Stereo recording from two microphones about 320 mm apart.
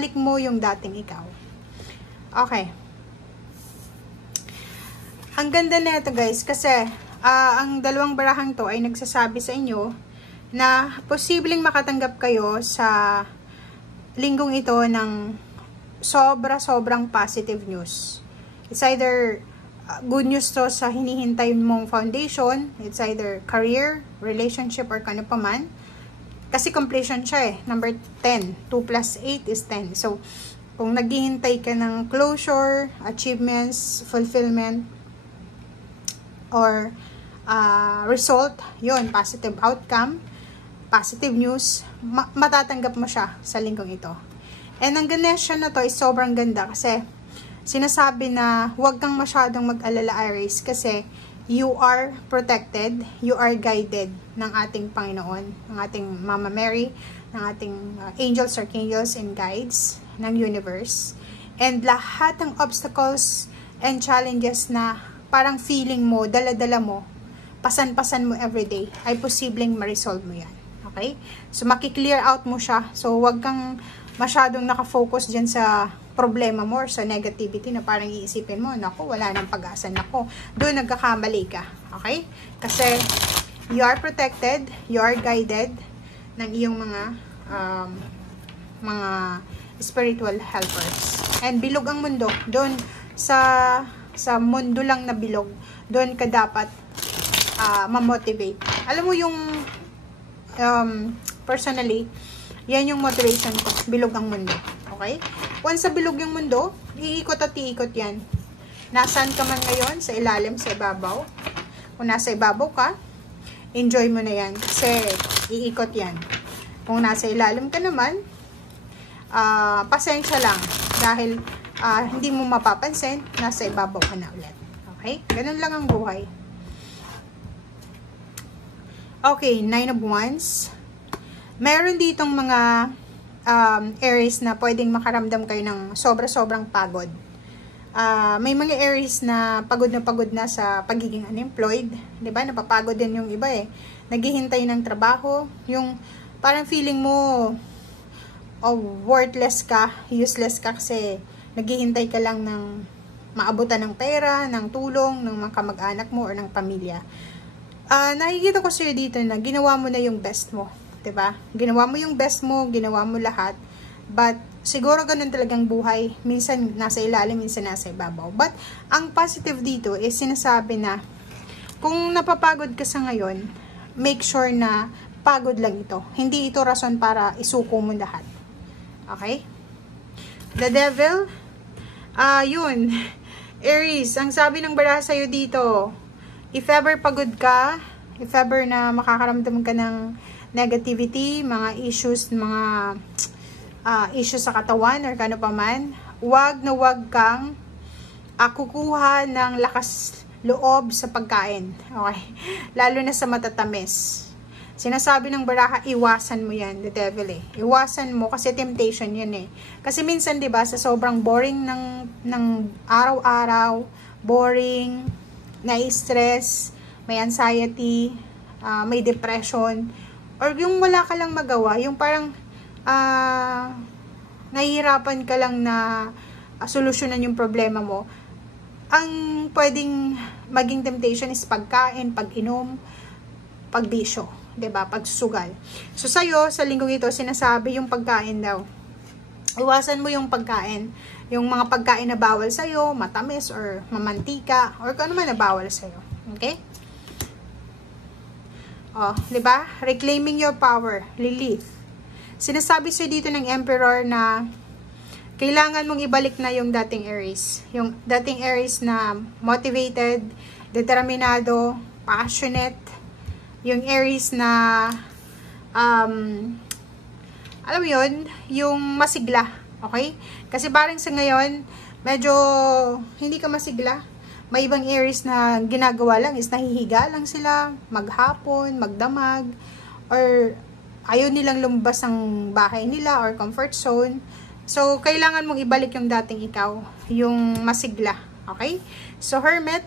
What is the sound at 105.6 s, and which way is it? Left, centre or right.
A woman's voice, centre.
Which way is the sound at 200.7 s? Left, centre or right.
Centre.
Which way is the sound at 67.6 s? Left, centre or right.
Centre.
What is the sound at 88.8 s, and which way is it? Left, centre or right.
A woman's voice, centre.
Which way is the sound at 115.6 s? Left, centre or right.
Centre.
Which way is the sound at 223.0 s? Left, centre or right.
Centre.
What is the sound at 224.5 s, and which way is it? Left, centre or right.
A woman's voice, centre.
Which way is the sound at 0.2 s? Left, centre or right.
Centre.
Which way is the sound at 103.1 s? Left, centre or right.
Centre.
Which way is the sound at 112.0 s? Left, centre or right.
Centre.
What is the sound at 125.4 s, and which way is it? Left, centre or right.
A woman's voice, centre.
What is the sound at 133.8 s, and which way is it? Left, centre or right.
A woman's voice, centre.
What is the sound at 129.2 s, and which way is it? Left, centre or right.
Speech, centre.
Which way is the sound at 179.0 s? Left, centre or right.
Centre.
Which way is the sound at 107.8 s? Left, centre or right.
Centre.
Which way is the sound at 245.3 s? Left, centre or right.
Centre.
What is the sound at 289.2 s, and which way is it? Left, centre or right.
A woman's voice, centre.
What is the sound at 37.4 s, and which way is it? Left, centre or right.
A woman's voice, centre.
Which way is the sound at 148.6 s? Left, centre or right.
Centre.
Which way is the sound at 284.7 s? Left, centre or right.
Centre.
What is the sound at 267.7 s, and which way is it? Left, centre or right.
A woman's voice, centre.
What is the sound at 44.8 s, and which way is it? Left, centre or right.
A woman's voice, centre.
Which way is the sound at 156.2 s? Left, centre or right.
Centre.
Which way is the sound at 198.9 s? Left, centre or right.
Centre.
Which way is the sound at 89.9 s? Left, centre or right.
Centre.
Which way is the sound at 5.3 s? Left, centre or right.
Centre.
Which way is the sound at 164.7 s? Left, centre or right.
Centre.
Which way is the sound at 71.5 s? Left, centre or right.
Centre.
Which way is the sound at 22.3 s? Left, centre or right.
Centre.